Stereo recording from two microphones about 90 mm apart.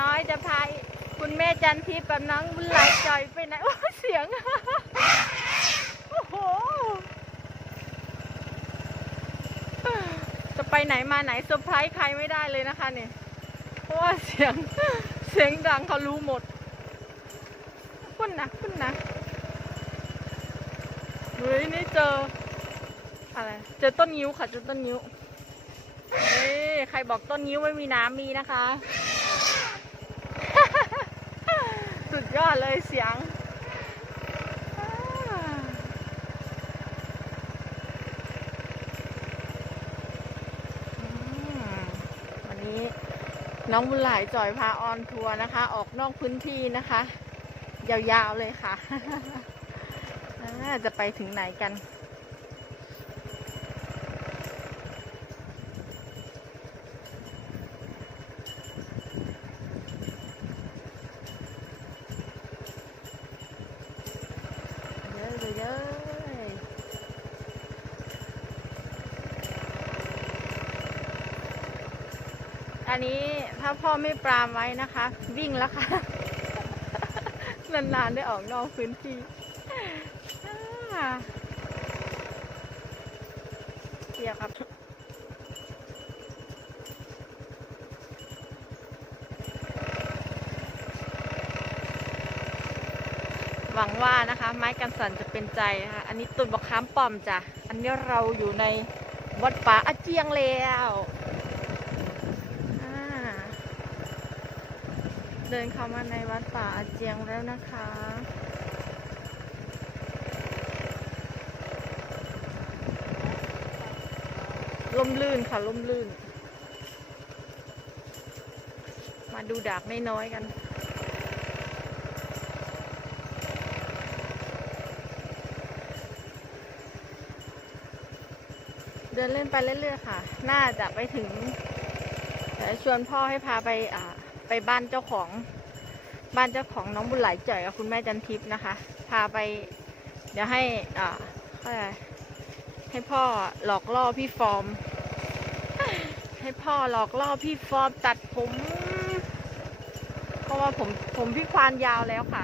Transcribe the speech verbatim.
น้อยจะพาคุณแม่จันทิพย์กับน้องบุญหลายจอยไปไหนโอ้เสียงโอ้โหจะไปไหนมาไหนเซอร์ไพรส์ใครไม่ได้เลยนะคะเนี่ยเพราะว่าเสียงเสียงดังเขารู้หมดคุณนะคุณนะเฮ้ยนี่เจออะไรเจอต้นนิ้วค่ะเจอต้นนิ้วเฮ้ยใครบอกต้นนิ้วไม่มีน้ำมีนะคะสุดยอดเลยเสียงวันนี้น้องบุญหลายจอยพาออนทัวร์นะคะออกนอกพื้นที่นะคะยาวๆเลยค่ะจะไปถึงไหนกันเยอะเลยอันนี้ถ้าพ่อไม่ปรามไว้นะคะวิ่งแล้วค่ะนานๆได้ออกนอกพื้นที่เดี๋ยวครับหวังว่านะคะไม้กันสั่นจะเป็นใจนะคะอันนี้ต้นบักขามป้อมจ้ะอันนี้เราอยู่ในวัดป่าอาเจียงแล้วเดินเข้ามาในวัดป่าอาเจียงแล้วนะคะล่มลื่นค่ะล่มลื่นมาดูดาบน้อยๆกันเดินเล่นไปเรื่อยๆค่ะน่าจะไปถึงแต่ชวนพ่อให้พาไปอ่าไปบ้านเจ้าของบ้านเจ้าของน้องบุญหลายจ่อยกับคุณแม่จันทิพย์นะคะพาไปเดี๋ยวให้อ่าให้พ่อหลอกล่อพี่ฟอร์มให้พ่อหลอกล่อพี่ฟอร์มตัดผมเพราะว่าผมผมพี่ควานยาวแล้วค่ะ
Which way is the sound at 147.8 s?
10° right (ahead or behind).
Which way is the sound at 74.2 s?
10° left (ahead or behind).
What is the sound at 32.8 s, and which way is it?
Speech, 30° left (ahead or behind).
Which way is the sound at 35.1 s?
25° left (ahead or behind).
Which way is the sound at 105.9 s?
25° left (ahead or behind).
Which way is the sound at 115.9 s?
40° left (ahead or behind).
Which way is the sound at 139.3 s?
Centre (ahead or behind).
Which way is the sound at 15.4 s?
10° left (ahead or behind).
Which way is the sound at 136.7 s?
30° left (ahead or behind).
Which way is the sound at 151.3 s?
30° right (ahead or behind).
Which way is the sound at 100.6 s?
35° right (ahead or behind).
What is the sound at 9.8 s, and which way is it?
Vehicle, 10° left (ahead or behind).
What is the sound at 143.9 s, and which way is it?
Speech, 5° right (ahead or behind).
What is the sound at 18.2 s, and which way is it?
Speech, 10° left (ahead or behind).